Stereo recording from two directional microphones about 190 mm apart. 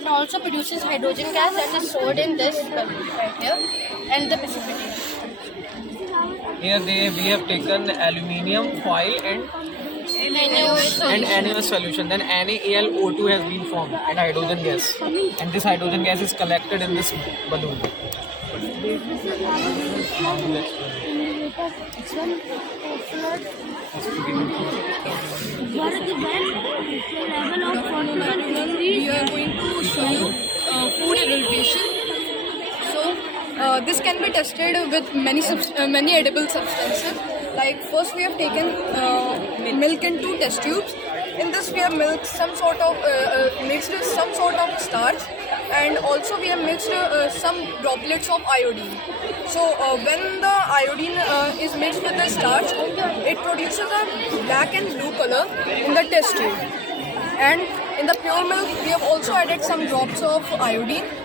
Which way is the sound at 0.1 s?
35° left (ahead or behind).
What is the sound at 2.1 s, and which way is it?
A woman's voice, 40° left (ahead or behind).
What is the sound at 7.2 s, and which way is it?
Speech, 10° left (ahead or behind).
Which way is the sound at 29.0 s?
25° left (ahead or behind).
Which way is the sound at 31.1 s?
20° left (ahead or behind).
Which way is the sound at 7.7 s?
10° right (ahead or behind).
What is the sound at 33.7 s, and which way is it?
A woman's voice, 15° left (ahead or behind).